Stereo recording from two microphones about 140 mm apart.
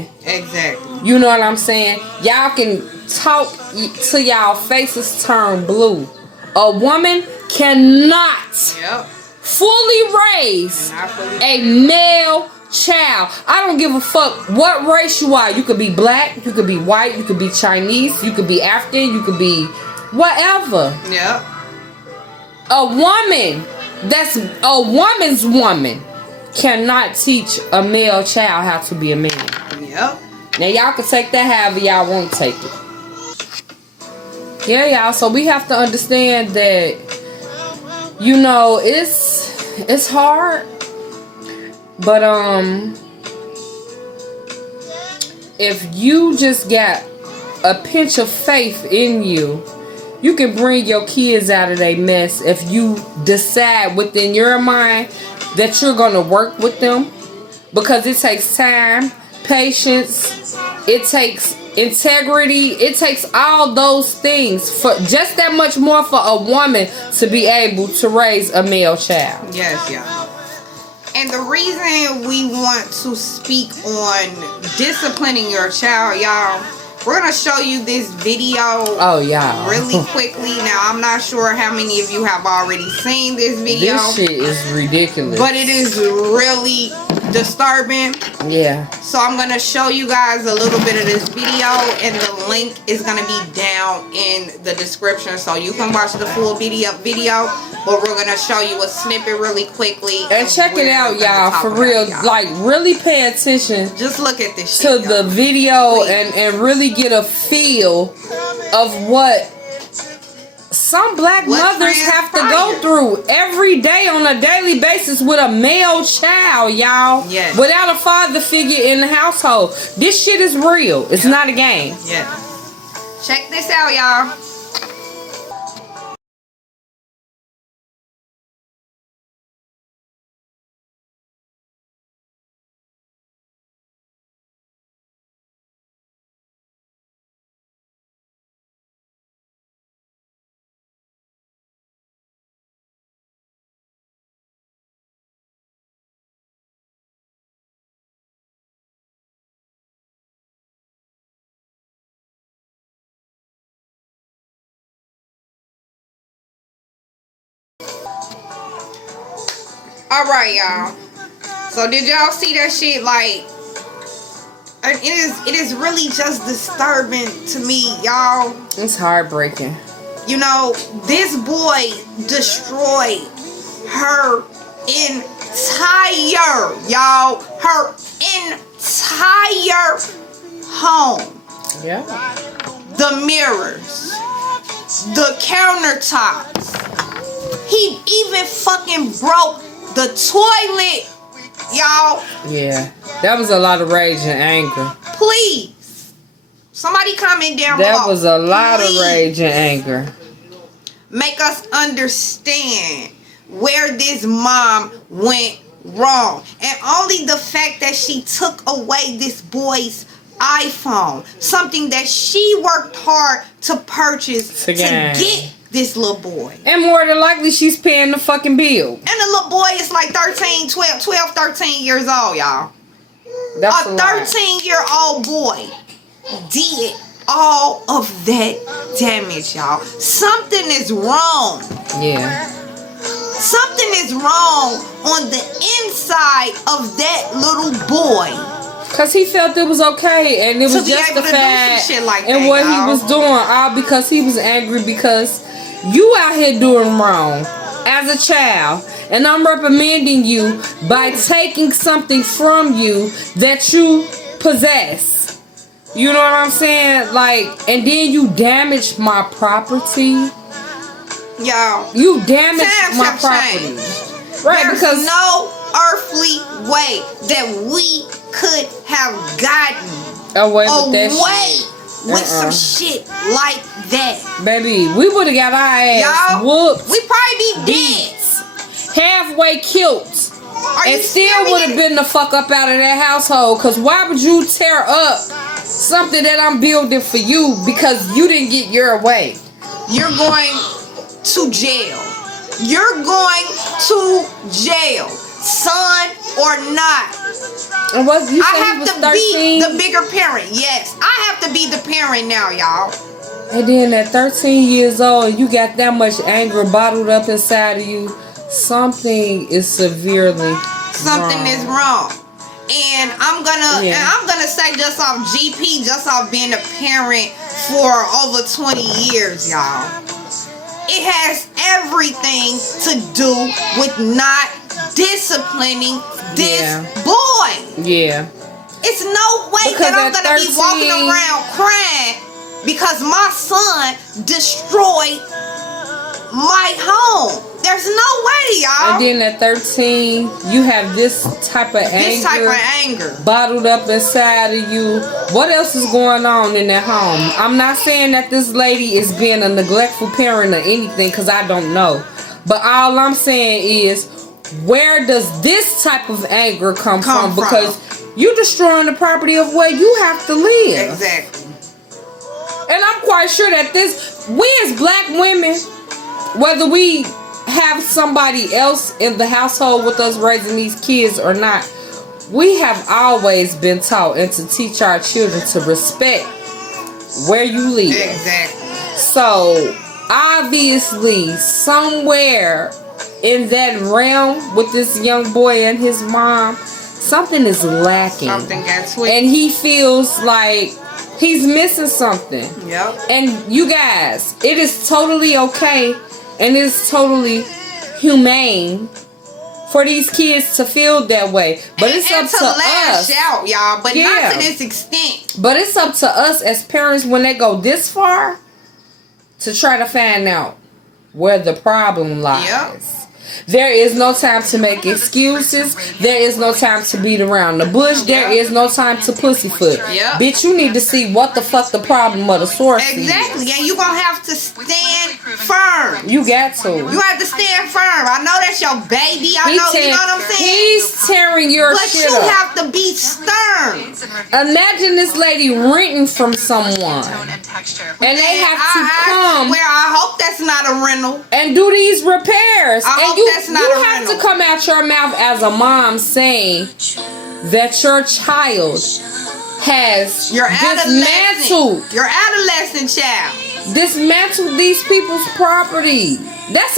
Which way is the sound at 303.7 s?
30° right (ahead or behind).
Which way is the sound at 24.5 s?
35° right (ahead or behind).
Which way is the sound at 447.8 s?
35° right (ahead or behind).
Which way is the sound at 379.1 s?
35° right (ahead or behind).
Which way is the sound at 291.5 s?
20° right (ahead or behind).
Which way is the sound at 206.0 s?
20° right (ahead or behind).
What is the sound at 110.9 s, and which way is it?
Speech, 30° right (ahead or behind).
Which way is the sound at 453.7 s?
35° right (ahead or behind).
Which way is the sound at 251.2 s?
35° right (ahead or behind).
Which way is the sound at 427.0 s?
15° right (ahead or behind).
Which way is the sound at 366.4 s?
35° right (ahead or behind).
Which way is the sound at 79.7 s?
15° right (ahead or behind).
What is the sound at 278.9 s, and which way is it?
Speech, 35° right (ahead or behind).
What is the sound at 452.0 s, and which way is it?
A woman's voice, 15° right (ahead or behind).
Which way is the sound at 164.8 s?
20° right (ahead or behind).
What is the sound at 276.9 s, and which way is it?
A child's voice, 20° right (ahead or behind).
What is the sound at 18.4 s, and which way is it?
Speech, 30° right (ahead or behind).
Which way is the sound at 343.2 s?
35° right (ahead or behind).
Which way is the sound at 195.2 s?
20° right (ahead or behind).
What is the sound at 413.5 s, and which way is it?
A woman's voice, 35° right (ahead or behind).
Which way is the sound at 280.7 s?
20° right (ahead or behind).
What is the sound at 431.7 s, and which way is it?
A woman's voice, 20° right (ahead or behind).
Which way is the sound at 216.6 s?
35° right (ahead or behind).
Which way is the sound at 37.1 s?
55° left (ahead or behind).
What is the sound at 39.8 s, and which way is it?
A woman's voice, 35° right (ahead or behind).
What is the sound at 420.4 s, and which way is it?
Speech, 35° right (ahead or behind).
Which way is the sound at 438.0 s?
25° right (ahead or behind).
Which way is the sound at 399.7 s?
35° right (ahead or behind).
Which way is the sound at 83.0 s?
15° right (ahead or behind).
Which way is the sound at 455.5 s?
35° right (ahead or behind).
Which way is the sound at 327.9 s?
25° right (ahead or behind).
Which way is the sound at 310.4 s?
20° left (ahead or behind).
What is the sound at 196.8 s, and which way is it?
A woman's voice, 15° right (ahead or behind).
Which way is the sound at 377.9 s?
15° right (ahead or behind).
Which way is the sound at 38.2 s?
35° right (ahead or behind).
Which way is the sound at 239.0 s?
30° right (ahead or behind).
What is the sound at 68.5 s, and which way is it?
Speech, 30° right (ahead or behind).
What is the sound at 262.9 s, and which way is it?
A child's voice, 20° right (ahead or behind).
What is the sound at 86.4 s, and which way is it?
A woman's voice, 20° right (ahead or behind).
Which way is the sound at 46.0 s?
35° right (ahead or behind).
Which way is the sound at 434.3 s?
30° right (ahead or behind).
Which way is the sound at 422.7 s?
15° right (ahead or behind).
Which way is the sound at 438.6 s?
15° right (ahead or behind).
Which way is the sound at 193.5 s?
30° right (ahead or behind).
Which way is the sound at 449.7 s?
30° right (ahead or behind).